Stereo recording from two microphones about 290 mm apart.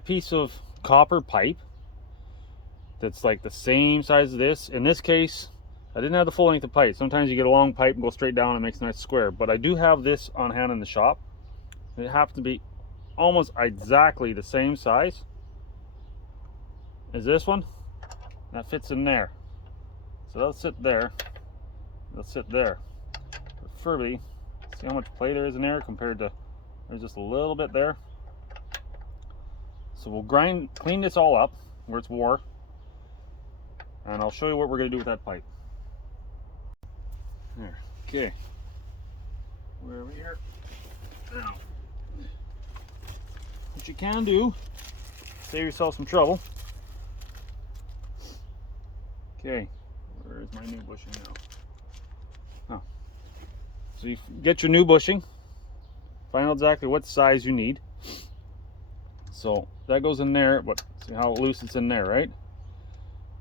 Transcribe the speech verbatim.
piece of copper pipe that's like the same size as this. In this case, I didn't have the full length of pipe. Sometimes you get a long pipe and go straight down and it makes a nice square, but I do have this on hand in the shop. It happens to be almost exactly the same size as this one. That fits in there, so that'll sit there, it'll sit there. Preferably, see how much play there is in there compared to, there's just a little bit there. So we'll grind, clean this all up where it's wore, and I'll show you what we're going to do with that pipe. There, okay. We're over here. Now, what you can do, save yourself some trouble. Okay, where is my new bushing now? Oh. So you get your new bushing, find out exactly what size you need. So that goes in there, but see how loose it's in there, right?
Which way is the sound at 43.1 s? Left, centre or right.
Right.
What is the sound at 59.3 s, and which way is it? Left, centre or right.
Speech, centre.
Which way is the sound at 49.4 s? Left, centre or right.
Centre.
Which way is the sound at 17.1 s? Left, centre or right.
Centre.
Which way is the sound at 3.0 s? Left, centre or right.
Centre.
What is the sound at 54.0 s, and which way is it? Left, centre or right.
Speech, centre.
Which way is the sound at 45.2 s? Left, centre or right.
Centre.